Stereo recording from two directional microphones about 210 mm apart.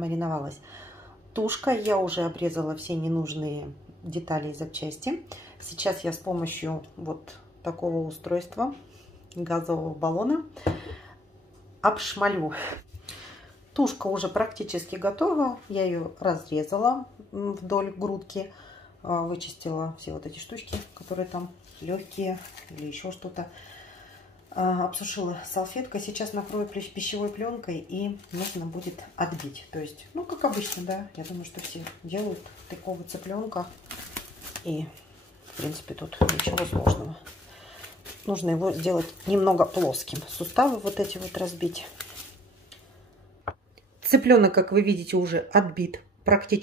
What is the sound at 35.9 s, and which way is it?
Speech, 5° left (ahead or behind).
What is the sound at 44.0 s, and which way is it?
Speech, 50° right (ahead or behind).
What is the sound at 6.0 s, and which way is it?
Speech, 10° left (ahead or behind).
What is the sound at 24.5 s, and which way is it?
Speech, 35° left (ahead or behind).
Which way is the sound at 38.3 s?
5° right (ahead or behind).